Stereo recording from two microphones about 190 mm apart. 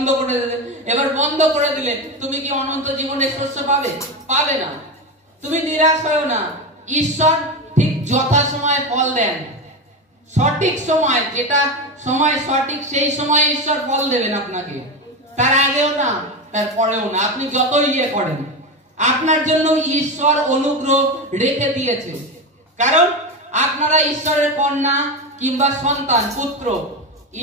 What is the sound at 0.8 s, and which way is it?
A woman's voice, 40° right (ahead or behind).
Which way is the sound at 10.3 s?
40° right (ahead or behind).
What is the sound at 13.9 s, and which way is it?
A man's voice, 40° right (ahead or behind).